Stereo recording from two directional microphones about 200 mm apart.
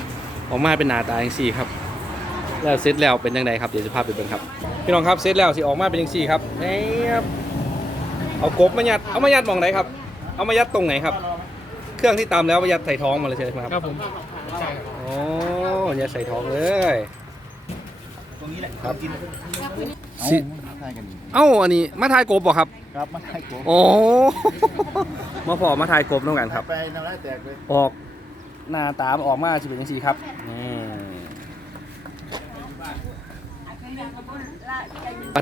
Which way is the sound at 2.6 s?
5° left (ahead or behind).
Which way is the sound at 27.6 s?
10° left (ahead or behind).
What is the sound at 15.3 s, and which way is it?
Speech, 5° right (ahead or behind).